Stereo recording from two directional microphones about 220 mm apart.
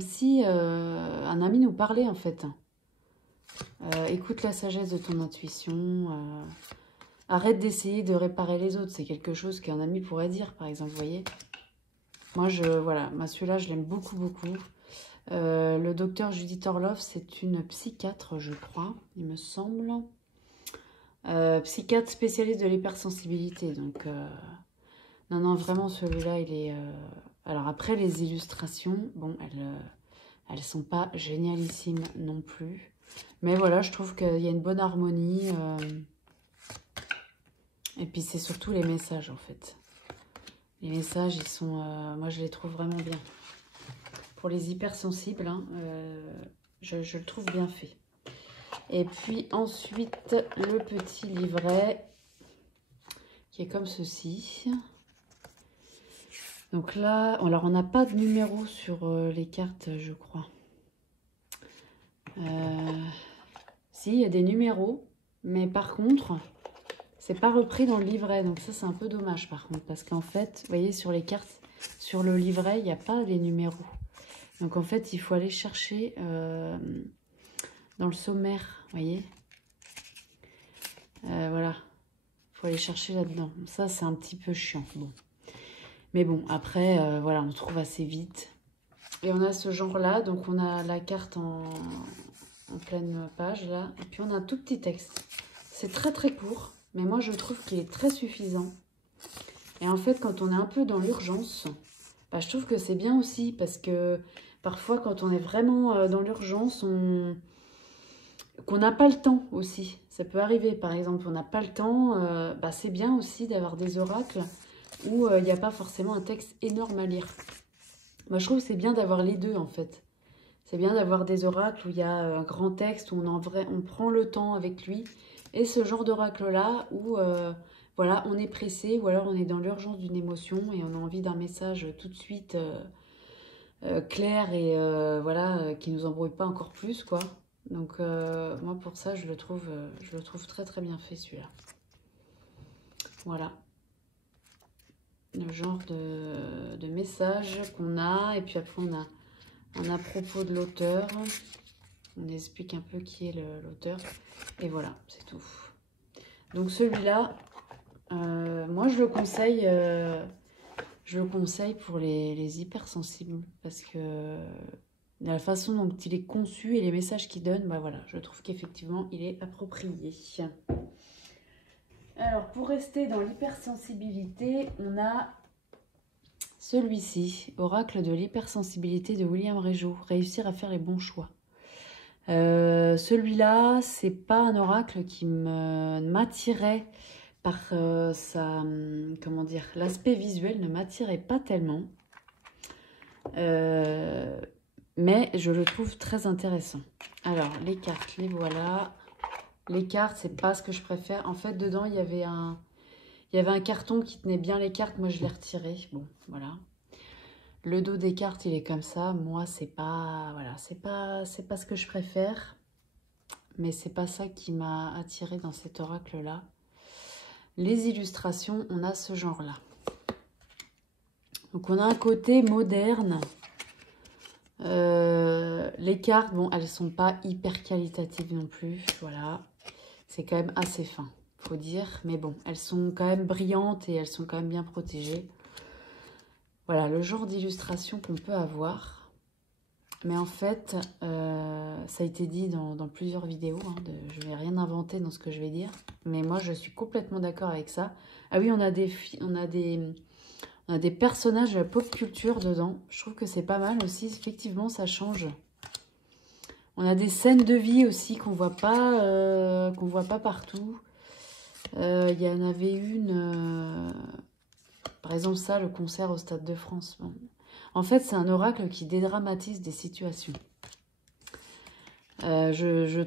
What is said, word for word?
Si euh, un ami nous parlait en fait. Euh, écoute la sagesse de ton intuition. Euh, arrête d'essayer de réparer les autres. C'est quelque chose qu'un ami pourrait dire, par exemple, vous voyez. Moi, je, voilà, celui-là, je l'aime beaucoup, beaucoup. Euh, le docteur Judith Orloff, c'est une psychiatre, je crois, il me semble. Euh, psychiatre spécialiste de l'hypersensibilité. Donc, euh, non, non, vraiment, celui-là, il est... Euh... Alors, après, les illustrations, bon, elles euh, elles sont pas génialissimes non plus. Mais voilà, je trouve qu'il y a une bonne harmonie. Euh... Et puis, c'est surtout les messages, en fait. Les messages, ils sont... Euh... Moi, je les trouve vraiment bien. Pour les hypersensibles, hein, euh, je, je le trouve bien fait. Et puis ensuite, le petit livret qui est comme ceci. Donc là, alors on n'a pas de numéro sur euh, les cartes, je crois. Euh, si, il y a des numéros, mais par contre, c'est pas repris dans le livret. Donc ça, c'est un peu dommage par contre, parce qu'en fait, vous voyez, sur les cartes, sur le livret, il n'y a pas les numéros. Donc en fait, il faut aller chercher euh, dans le sommaire, vous voyez. Euh, voilà, il faut aller chercher là-dedans. Ça, c'est un petit peu chiant. Bon. Mais bon, après, euh, voilà, on trouve assez vite. Et on a ce genre-là, donc on a la carte en, en pleine page, là. Et puis on a un tout petit texte. C'est très très court, mais moi je trouve qu'il est très suffisant. Et en fait, quand on est un peu dans l'urgence, bah, je trouve que c'est bien aussi, parce que... Parfois, quand on est vraiment dans l'urgence, on... qu'on n'a pas le temps aussi. Ça peut arriver, par exemple, on n'a pas le temps. Euh, bah, c'est bien aussi d'avoir des oracles où il euh, n'y a pas forcément un texte énorme à lire. Moi, je trouve que c'est bien d'avoir les deux, en fait. C'est bien d'avoir des oracles où il y a un grand texte, où on, en vrai... on prend le temps avec lui. Et ce genre d'oracle-là, où euh, voilà, on est pressé, ou alors on est dans l'urgence d'une émotion et on a envie d'un message tout de suite... Euh... Euh, clair et euh, voilà, euh, qui nous embrouille pas encore plus, quoi. Donc euh, moi pour ça je le trouve euh, je le trouve très très bien fait, celui-là. Voilà le genre de, de message qu'on a. Et puis après on a un à propos de l'auteur, on explique un peu qui est l'auteur et voilà, c'est tout. Donc celui-là euh, moi je le conseille euh, Je le conseille pour les, les hypersensibles, parce que la façon dont il est conçu et les messages qu'il donne, bah voilà, je trouve qu'effectivement il est approprié. Alors pour rester dans l'hypersensibilité, on a celui-ci, Oracle de l'hypersensibilité de William Régeau, réussir à faire les bons choix. Euh, celui-là, c'est pas un oracle qui m'attirait par euh, sa, comment dire, l'aspect visuel ne m'attirait pas tellement, euh, mais je le trouve très intéressant. Alors, les cartes, les voilà. Les cartes, c'est pas ce que je préfère. En fait, dedans, il y avait un, il y avait un carton qui tenait bien les cartes. Moi, je l'ai retiré. Bon, voilà. Le dos des cartes, il est comme ça. Moi, c'est pas, voilà, c'est pas, c'est pas ce que je préfère. Mais c'est pas ça qui m'a attiré dans cet oracle-là. Les illustrations, on a ce genre-là. Donc, on a un côté moderne. Euh, les cartes, bon, elles sont pas hyper qualitatives non plus. Voilà. C'est quand même assez fin, faut dire. Mais bon, elles sont quand même brillantes et elles sont quand même bien protégées. Voilà, le genre d'illustration qu'on peut avoir. Mais en fait, euh, ça a été dit dans, dans plusieurs vidéos. Hein, de, je ne vais rien inventer dans ce que je vais dire. Mais moi, je suis complètement d'accord avec ça. Ah oui, on a des, on a des, on a des personnages pop culture dedans. Je trouve que c'est pas mal aussi. Effectivement, ça change. On a des scènes de vie aussi qu'on voit pas, euh, qu'on voit pas partout. Euh, il y en avait une... Euh, par exemple, ça, le concert au Stade de France. Bon. En fait, c'est un oracle qui dédramatise des situations. Euh, je, je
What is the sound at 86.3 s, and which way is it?
Speech, 30° right (ahead or behind).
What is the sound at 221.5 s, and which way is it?
Speech, 20° right (ahead or behind).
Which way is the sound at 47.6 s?
25° right (ahead or behind).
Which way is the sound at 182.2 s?
30° right (ahead or behind).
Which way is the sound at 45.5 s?
30° right (ahead or behind).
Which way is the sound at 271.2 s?
20° right (ahead or behind).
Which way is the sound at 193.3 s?
35° right (ahead or behind).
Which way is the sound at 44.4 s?
25° right (ahead or behind).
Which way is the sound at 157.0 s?
25° right (ahead or behind).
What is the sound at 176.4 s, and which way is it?
A woman's voice, 25° right (ahead or behind).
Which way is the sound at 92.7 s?
20° right (ahead or behind).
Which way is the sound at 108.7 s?
25° right (ahead or behind).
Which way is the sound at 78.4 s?
30° right (ahead or behind).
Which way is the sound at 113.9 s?
15° right (ahead or behind).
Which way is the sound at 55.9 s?
30° right (ahead or behind).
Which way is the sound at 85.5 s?
30° right (ahead or behind).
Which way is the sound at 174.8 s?
30° right (ahead or behind).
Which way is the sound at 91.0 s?
25° right (ahead or behind).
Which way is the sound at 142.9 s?
25° right (ahead or behind).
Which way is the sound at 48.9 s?
20° right (ahead or behind).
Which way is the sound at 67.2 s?
30° right (ahead or behind).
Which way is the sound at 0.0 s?
25° right (ahead or behind).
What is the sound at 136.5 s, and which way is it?
Speech, 25° right (ahead or behind).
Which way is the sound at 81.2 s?
30° right (ahead or behind).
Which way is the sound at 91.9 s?
15° right (ahead or behind).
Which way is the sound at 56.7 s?
30° right (ahead or behind).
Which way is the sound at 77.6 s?
30° right (ahead or behind).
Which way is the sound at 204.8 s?
20° right (ahead or behind).